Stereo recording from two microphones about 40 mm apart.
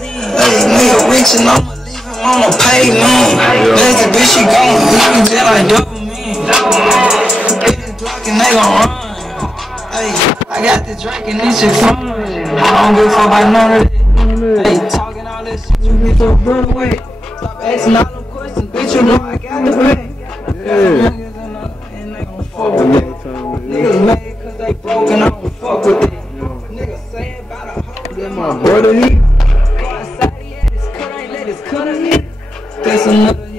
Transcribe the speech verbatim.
Hey, nigga rich and I'ma leave him on a pavement. That's the bitch she gon' leave me just like dopamine. Get this Glock and they gon' run. Hey, I got the Drake and this shit fun. I don't give a fuck about none of that. Hey, talking all this shit you get your brother with. Stop asking all them questions, bitch, you know I got the bag. Yeah. And they gon' fuck with that. Niggas mad cause they broke and I don't fuck with that. Niggas say about a hoe that my brother hit. Go outside, yeah, this cut ain't let this cut in it. That's another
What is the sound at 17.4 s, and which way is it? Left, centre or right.
Music, centre.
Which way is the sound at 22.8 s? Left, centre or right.
Left.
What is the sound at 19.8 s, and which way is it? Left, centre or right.
Music, left.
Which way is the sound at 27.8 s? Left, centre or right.
Centre.